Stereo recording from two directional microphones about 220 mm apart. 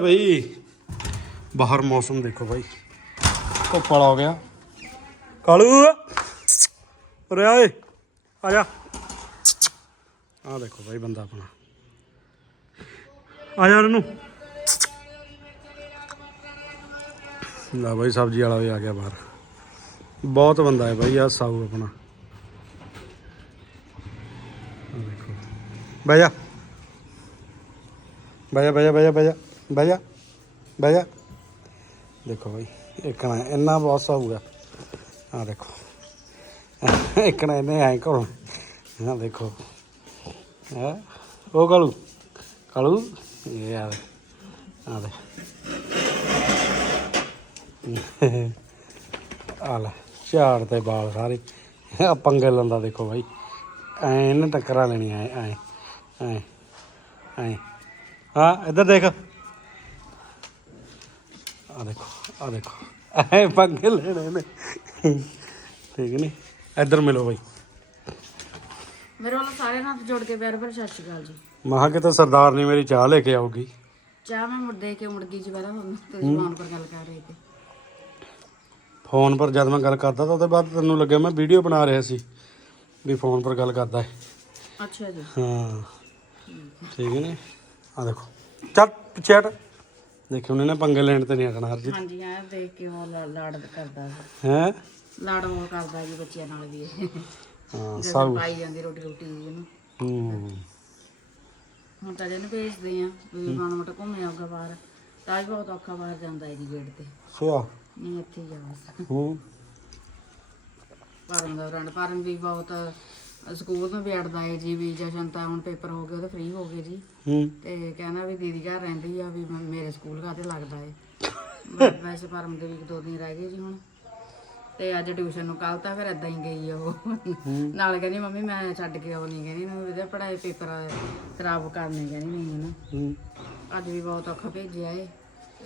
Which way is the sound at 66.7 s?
5° left (ahead or behind).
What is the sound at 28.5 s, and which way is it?
A man's voice, 10° left (ahead or behind).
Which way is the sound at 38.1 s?
10° left (ahead or behind).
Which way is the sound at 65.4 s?
10° left (ahead or behind).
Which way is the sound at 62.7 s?
5° left (ahead or behind).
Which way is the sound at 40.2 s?
5° left (ahead or behind).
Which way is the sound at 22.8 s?
Centre (ahead or behind).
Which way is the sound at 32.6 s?
10° left (ahead or behind).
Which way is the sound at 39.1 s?
10° left (ahead or behind).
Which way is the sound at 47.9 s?
10° left (ahead or behind).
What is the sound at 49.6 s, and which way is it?
A man's voice, 10° left (ahead or behind).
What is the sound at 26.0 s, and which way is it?
Speech, 15° left (ahead or behind).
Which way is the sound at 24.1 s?
Centre (ahead or behind).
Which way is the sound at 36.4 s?
10° left (ahead or behind).